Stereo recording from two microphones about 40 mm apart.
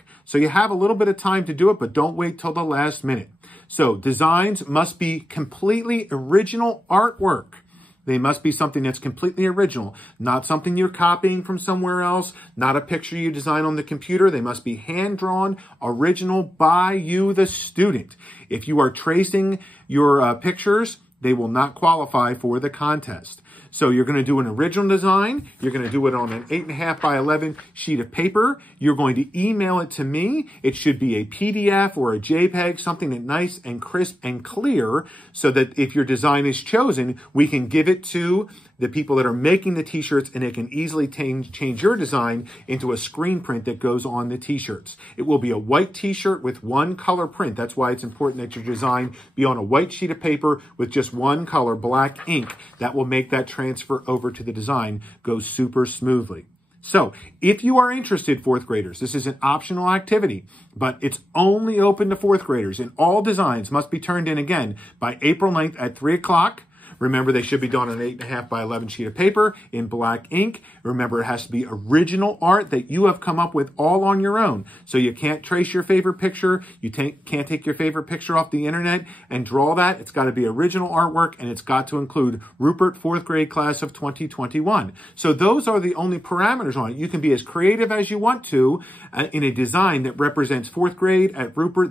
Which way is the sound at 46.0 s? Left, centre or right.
Centre.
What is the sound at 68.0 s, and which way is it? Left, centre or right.
Speech, centre.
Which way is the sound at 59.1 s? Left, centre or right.
Left.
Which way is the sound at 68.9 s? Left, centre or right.
Left.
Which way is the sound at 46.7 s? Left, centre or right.
Left.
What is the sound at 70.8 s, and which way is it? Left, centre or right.
Speech, left.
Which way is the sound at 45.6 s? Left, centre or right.
Centre.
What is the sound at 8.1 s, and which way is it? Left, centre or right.
Speech, left.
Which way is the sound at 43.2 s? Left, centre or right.
Left.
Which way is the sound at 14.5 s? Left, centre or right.
Left.